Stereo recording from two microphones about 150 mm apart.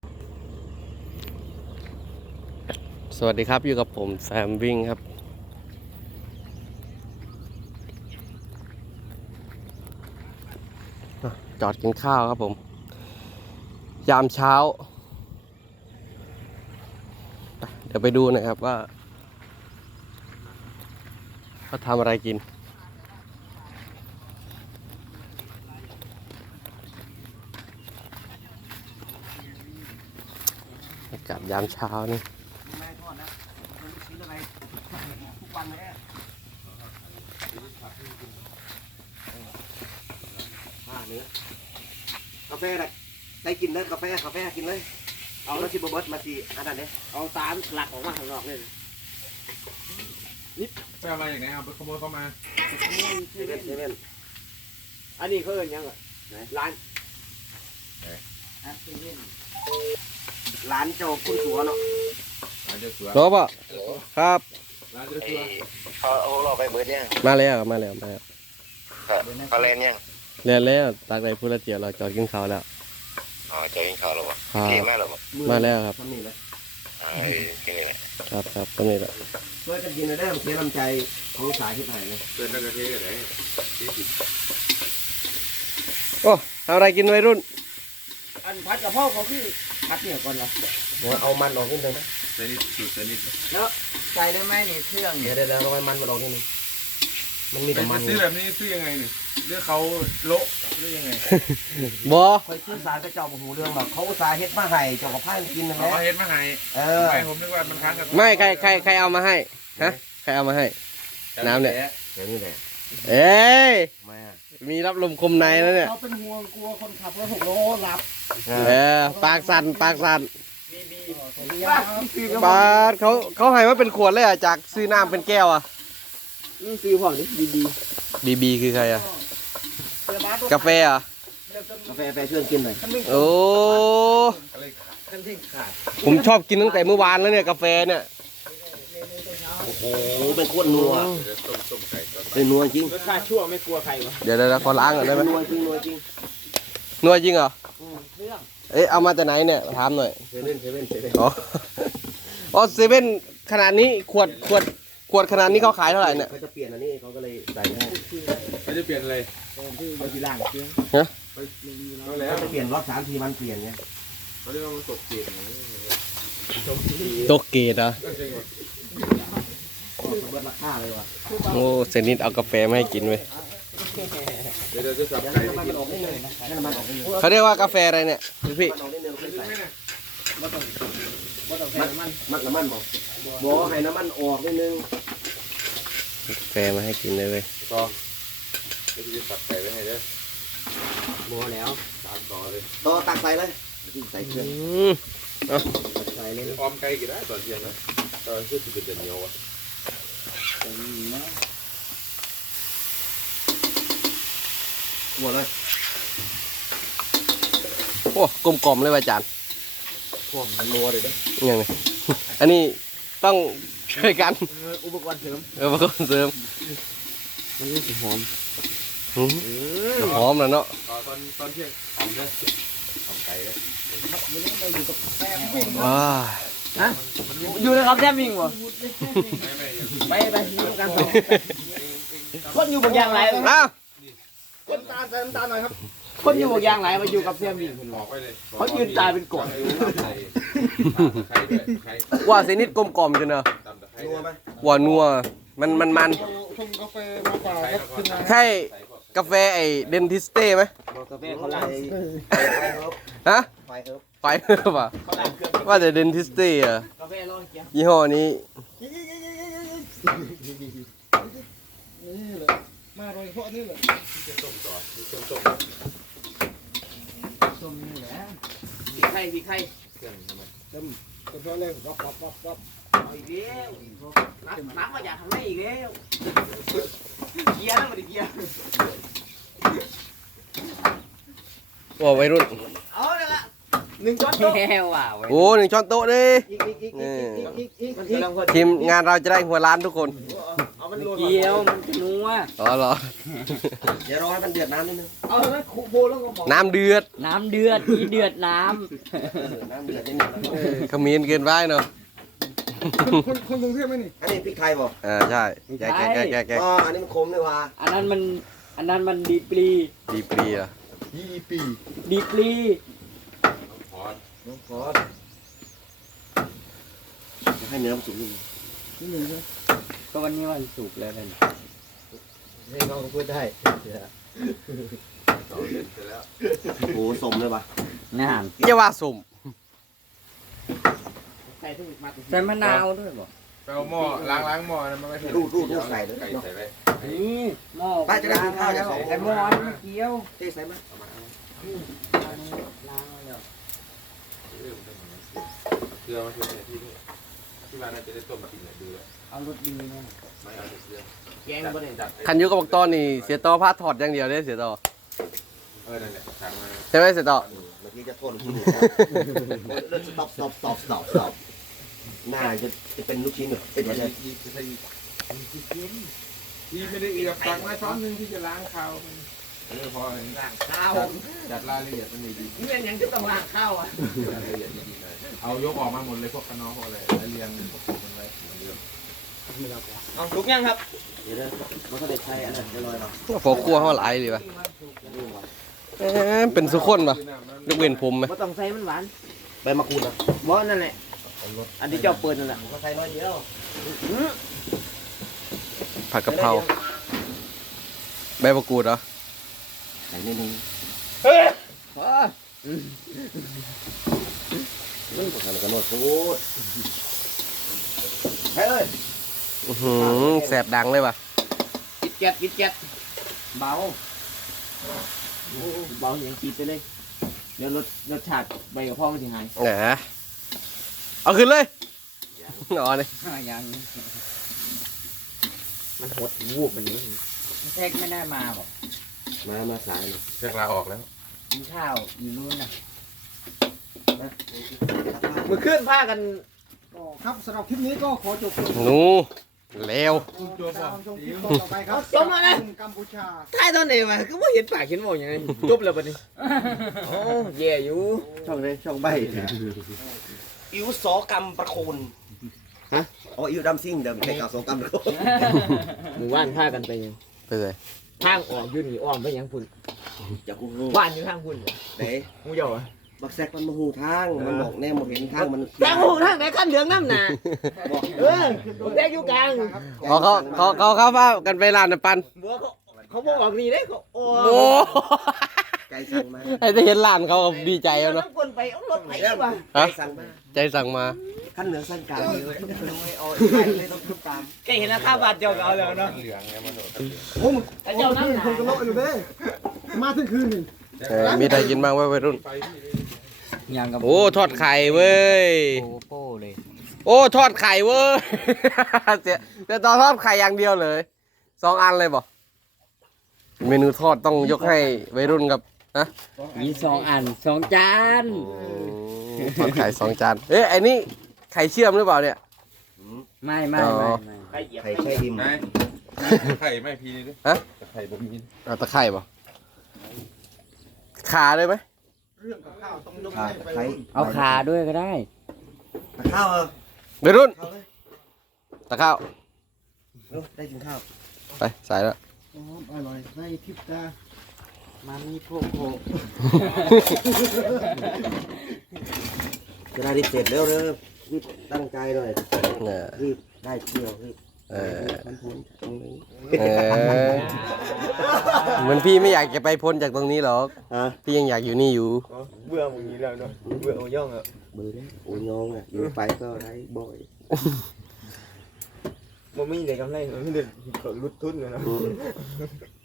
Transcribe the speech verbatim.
สวัสดีครับอยู่กับผมแซมวิ่งครับจอดกินข้าวครับผมยามเช้าเดี๋ยวไปดูนะครับว่าเขาทำอะไรกินอากาศยามเช้านี่กาแฟได้ได้กินเลยกาแฟกาแฟกินเลยเอาแล้วชิบเบิร์ดมาจีอันนั้นเนี่ยเอาตาหลักออกมาข้างนอกเลยนี่ไปอะไรอย่างไรครับขโมยเข้ามาขโมยเซเว่นเซเว่นอันนี้เขาเอิ้นยังไงร้านร้านเจ้าคุณสัวเนาะร้านเจ้าสัวรู้ป่ะครับร้านเจ้าสัวเขาเอาเราไปเบิร์ดยังมาแล้วมาแล้วมาแล้วเขาเล่นยังเล่นแล้วตักในพูดละเจียวเราจอดกินข้าวแล้วอ๋อจอดกินข้าวแล้วป่ะกินมาแล้วป่ะมาแล้วครับนี่แหละกินนี่แหละครับครับตรงนี้แหละเพื่อจะกินได้ผมเสียน้ำใจของสายที่ไหนเลยเกินตั้งแต่เท่ไหนโอ้ทำอะไรกินวัยรุ่นอันผัดกับพ่อเขาคือผัดเนี่ยก่อนเหรอเอามันออกนิดนึงนะใส่นิดสูตรใส่นิดแล้วใส่ได้ไหมนี่เครื่องเดี๋ยวเดี๋ยวเอามันมันออกนิดนึงมันมีแต่มันซื้อแบบนี้ซื้อยังไงเนี่ยเรื่องเขาโละหรือยังไงบ่คอยซื้อสารกระเจ้าหูเรื่องแบบเขาสาเฮ็ดมาให้เจ้ากับพ่านกินนะแม่เขาเฮ็ดมาให้เออผมนึกว่ามันค้างกันไม่ใครใครใครเอามาให้ฮะใครเอามาให้น้ำเนี่ยเดี๋ยวนี้แหละเอ้ยมีรับลมคมในแล้วเนี่ยเขาเป็นห่วงกลัวคนขับรถหกล้อหลับเออปากสั่นปากสั่นปากเขาเขาให้ว่าเป็นขวดเลยอ่ะจากซื้อน้ำเป็นแก้วอ่ะนี่ซื้อพวกนี้บีบีบีบีคือใครอ่ะกาแฟอ่ะกาแฟแฟช่วยกินหน่อยโอ้ผมชอบกินตั้งแต่เมื่อวานแล้วเนี่ยกาแฟเนี่ยโอ้โหเป็นโคตรนัวเป็นนัวจริงรสชาติชั่วไม่กลัวใครวะเดี๋ยวเดี๋ยวขอล้างก่อนได้ไหมนัวจริงนัวจริงนัวจริงเหรอเอ๊ะเอามาจากไหนเนี่ยถามหน่อยเซเว่นเซเว่นเซเว่นอ๋ออ๋อเซเว่นขนาดนี้ขวดขวดขวดขนาดนี้เขาขายเท่าไหร่เนี่ยเขาจะเปลี่ยนอันนี้เขาก็เลยใส่ให้เขาจะเปลี่ยนอะไรเขาจะล่างเครื่องฮะเขาแล้วจะเปลี่ยนรอบสามทีมันเปลี่ยนไงเขาเรียกว่ามันตกเกรดตกเกรดอ่ะโอ้เซนิดเอากาแฟมาให้กินเว้ยเขาเรียกว่ากาแฟอะไรเนี่ยพี่มักน้ำมันบอกบอกให้น้ำมันออกนิดนึงกาแฟมาให้กินเลยเว้ยต่อจะตักใส่ไว้ให้เด้อบัวแล้วสามต่อเลยต่อตักใส่เลยใส่เครื่องเอาใส่เลยออมไก่กี่ได้ตอนเที่ยงนะตอนที่สิบเดือนเหนียวอ่ะบัวเลยโอ้กลมกลมเลยอาจารย์พวกมันนัวเลยเด้อยังไงอันนี้ต้องช่วยกันอุปกรณ์เสริมอุปกรณ์เสริมมันนี่สีหอมหอมแล้วเนาะตอนตอนเที่ยงหอมเลยหอมไก่เลยว้าฮะอยู่ในคำแซมวิ่งวะไปไปอยู่กันสองคนอยู่บนยางไหลอ้าวคนตาใส่น้ำตาหน่อยครับคนอยู่บนยางไหลมาอยู่กับแซมวิ่งเขายืนตายเป็นกอดว่าเซนิดกลมกล่อมจังเนอะว่านัวมันมันมันใช่กาแฟไอเดนทิสเต้ไหมกาแฟเขาไล่ฮะไฟเฮิร์บไฟเฮิร์บอ่ะว่าแต่เดนทิสเต้อะยี่ห้อนี้มาโดยเฉพาะนี่เลยต้มต่อต้มต้มต้มนี่แหละพี่ไข่พี่ไข่เครื่องทำไมต้มต้มเร็วๆรอบรอบรอบรอบอีกแล้วน้ำน้ำมาอยากทำได้อีกแล้วเกียร์นั่นมาดิเกียร์ ว่าวัยรุ่นเอาเลยละหนึ่งช้อนโต๊ะโอ้หนึ่งช้อนโต๊ะดิทีมงานเราจะได้หัวล้านทุกคนเกี่ยวมันจะนัวอ๋อเหรอเดี๋ยวรอให้มันเดือดน้ำนิดนึงเอาเลยคุโบแล้วก็น้ำเดือดน้ำเดือดอีเดือดน้ำน้ำเดือดนิดนึงขมิ้นเกินไปเนาะคนคนกรุงเทพไหมนี่อันนี้พริกไทยบ่อ่าใช่แกะแกะแกะแกะแกะอ๋ออันนี้มันขมเลยว่ะอันนั้นมันอันนั้นมันดีปรีดีปรีอ่ะดีปรีดีปรีน้องพอดให้เนื้อมันสุกนิดนึงนี่เลยก็วันนี้วันสุกแล้วกันให้น้องพูดได้โอ้สมเลยป่ะน่าจะว่าสมใส่มะนาวด้วยบ่เราหม้อล้างล้างหม้อมันไม่ใช่รูดรูดรูดใส่เลยใส่ไปนี่หม้อป้าจะได้กินข้าวจะใส่ใส่หม้อไม่เกี่ยวเทใส่มาล้างแล้วเกลือมาช่วยที่นี่ที่บ้านน่าจะได้ต้มกินเลยดูเลยเอารสดีไหมไม่เอาเกลือแกงบะเนี่ยคันยุกกับตอนนี่เสียต่อพาถอดอย่างเดียวได้เสียต่อเออนั่นแหละใช่ไหมเสียต่อเมื่อกี้จะโทษคุณเริ่มสต็อปสต็อปสต็อปสต็อปสต็อปหน้าจะจะเป็นลูกชิ้นเหรอเป็นอะไรที่ไม่ได้เอียบตักมาช้อนนึงที่จะล้างข้าวเออพอล้างข้าวจัดรายละเอียดมันดีนี่ยังจะต้องล้างข้าวอ่ะรายละเอียดดีเลยเอายกออกมาหมดเลยพวกขนมพวกอะไรแล้วเรียงประกบกันไว้เอาทุกอย่างครับเดี๋ยวเราต้องเด็ดไทยอันนั้นจะลอยเนาะโฟกัวเขาหลายเลยป่ะเออเป็นสุขคนป่ะลูกเว้นผมไหมต้องใส่มันหวานใบมะกรูดนะบ่นั่นแหละอันที่เจ้าเปิดนั่นแหละใส่น้อยเดียวผัดกะเพราใบมะกรูดเหรอใส่นิดนึงเฮ้ยนี่ผมทำกันหมดพูดใช่เลยหืมแสบดังเลยป่ะจิตแก๊สจิตแก๊สเบาเบาอย่างจิตไปเลยเดี๋ยวรสรสชาติใบกะเพรามันจะหายแหมเอาขึ้นเลยนอนเลยยังมันหดวูบมันนี้แท็กไม่ได้มาบอกมามาสายเลยแท็กลาออกแล้วกินข้าวอยู่นู่นนะมือขึ้นผ้ากันครับสำหรับคลิปนี้ก็ขอจบนูแล้วจบไปครับจบมาเลยกัมพูชาท้ายตอนไหนมาก็ไม่เห็นปากเห็นหมดอย่างนี้จบแล้วปะนี่โอ้แย่อยู่ช่องเลยช่องใบอิ๋วสอกรรมประโคนฮะอ๋ออิ๋วดำซิ่งเดิมแต่กับสอกรรมประโคนหมู่บ้านฆ่ากันไปยังไปเลยทางออกยืนหนีอ้อมไปยังพุ่นจากกูบ้านอยู่ทางพุ่นไหนกูเยาว์บักแซกมันมาหูทางมันบอกแน่หมดเห็นทางมันทางหูทางไหนขั้นเหลืองน้ำหนาเออแซกอยู่กลางเขาเขาเขาเขาเข้ากันไปลานปันบัวเขาเขาบอกออกดีเลยเขาโอ้ใจสั่งมาไอ้จะเห็นหลานเขาดีใจแล้วเนาะคนไปเอารถไปมาใจสั่งมาใจสั่งมาขั้นเหลืองสั้นกลางเลยไม่เอาไม่ต้องทุบตามแกเห็นแล้วข้าบาดเจ้าเอาแล้วเนาะเหลืองไงมันโอ้ยเจ้านั่นคนกระโดดอยู่เด้มาถึงคืนนี่มีใครกินบ้างวัยรุ่นโอ้ทอดไข่เว้ยโอ้เลยโอ้ทอดไข่เว้ยเสียแต่ตอนทอดไข่อย่างเดียวเลยสองอันเลยบ่เมนูทอดต้องยกให้วัยรุ่นครับนะมีสองอันสองจานทอดไข่สองจานเอ๊ะไอ้นี่ไข่เชื่อมหรือเปล่าเนี่ยไม่ไม่ไม่ไข่ไข่แช่อิ่มไข่ไม่พีนี่ด้วยฮะไข่บะหมี่เอาตะไคร่ป่ะขาได้ไหมเรื่องกับข้าวต้องยกให้ไปเอาขาด้วยก็ได้ตะข้าวเออไปรุ่นตะข้าวได้กินข้าวไปใส่แล้วอร่อยได้ทิพตามามีโพโพจะได้รีบเสร็จเร็วเลยรีบตั้งใจหน่อยรีบได้เที่ยวรีบเออมันพ้นตรงนี้เออเหมือนพี่ไม่อยากจะไปพ้นจากตรงนี้หรอกพี่ยังอยากอยู่นี่อยู่เบื่อมึงนี้แล้วเนาะเบื่อโอย่องอ่ะเบื่อเลยโอยองอ่ะอยู่ไปก็ได้บ่อยมันไม่ได้กำไรมันไม่ได้ลุดทุนเลยนะ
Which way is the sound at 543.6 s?
35° left (ahead or behind).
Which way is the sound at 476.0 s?
25° left (ahead or behind).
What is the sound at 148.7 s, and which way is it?
Speech, 25° left (ahead or behind).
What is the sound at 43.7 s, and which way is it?
Speech, 15° left (ahead or behind).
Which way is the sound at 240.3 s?
5° right (ahead or behind).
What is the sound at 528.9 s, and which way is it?
Speech, 10° left (ahead or behind).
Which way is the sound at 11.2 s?
35° left (ahead or behind).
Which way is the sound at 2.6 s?
30° left (ahead or behind).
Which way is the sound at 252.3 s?
5° left (ahead or behind).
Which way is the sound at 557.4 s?
15° left (ahead or behind).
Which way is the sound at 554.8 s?
20° left (ahead or behind).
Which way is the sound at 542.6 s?
5° left (ahead or behind).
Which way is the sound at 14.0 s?
20° left (ahead or behind).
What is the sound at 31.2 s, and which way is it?
Speech, 25° left (ahead or behind).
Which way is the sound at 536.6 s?
40° left (ahead or behind).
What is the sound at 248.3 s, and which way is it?
Speech, 10° left (ahead or behind).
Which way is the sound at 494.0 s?
Centre (ahead or behind).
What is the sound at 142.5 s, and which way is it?
Speech, 90° left.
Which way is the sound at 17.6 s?
20° left (ahead or behind).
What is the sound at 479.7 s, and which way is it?
Speech, 10° left (ahead or behind).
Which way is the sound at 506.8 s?
60° left (ahead or behind).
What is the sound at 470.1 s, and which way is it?
A man's voice, 20° left (ahead or behind).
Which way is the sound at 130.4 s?
Centre (ahead or behind).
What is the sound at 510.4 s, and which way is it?
Speech, 15° left (ahead or behind).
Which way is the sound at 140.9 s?
45° left (ahead or behind).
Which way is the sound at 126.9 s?
5° right (ahead or behind).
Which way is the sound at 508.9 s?
Centre (ahead or behind).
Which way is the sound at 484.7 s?
90° left.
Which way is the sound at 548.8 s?
10° left (ahead or behind).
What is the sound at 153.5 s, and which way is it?
Speech, 30° left (ahead or behind).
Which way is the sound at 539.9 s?
40° left (ahead or behind).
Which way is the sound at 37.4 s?
5° right (ahead or behind).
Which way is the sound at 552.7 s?
10° right (ahead or behind).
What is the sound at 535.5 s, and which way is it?
Speech, 10° right (ahead or behind).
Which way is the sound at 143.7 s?
25° left (ahead or behind).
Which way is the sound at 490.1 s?
20° left (ahead or behind).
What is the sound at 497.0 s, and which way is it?
Speech, centre (ahead or behind).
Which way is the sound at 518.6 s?
25° left (ahead or behind).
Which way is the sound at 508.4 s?
5° left (ahead or behind).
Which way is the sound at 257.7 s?
25° left (ahead or behind).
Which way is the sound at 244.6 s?
Centre (ahead or behind).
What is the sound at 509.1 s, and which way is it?
Speech, 10° right (ahead or behind).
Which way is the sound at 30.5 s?
25° left (ahead or behind).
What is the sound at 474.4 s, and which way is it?
Speech, 10° left (ahead or behind).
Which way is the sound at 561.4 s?
5° left (ahead or behind).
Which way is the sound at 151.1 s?
10° left (ahead or behind).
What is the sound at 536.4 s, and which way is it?
Speech, 25° left (ahead or behind).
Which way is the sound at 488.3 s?
30° left (ahead or behind).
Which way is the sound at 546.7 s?
5° left (ahead or behind).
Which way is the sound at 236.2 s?
Centre (ahead or behind).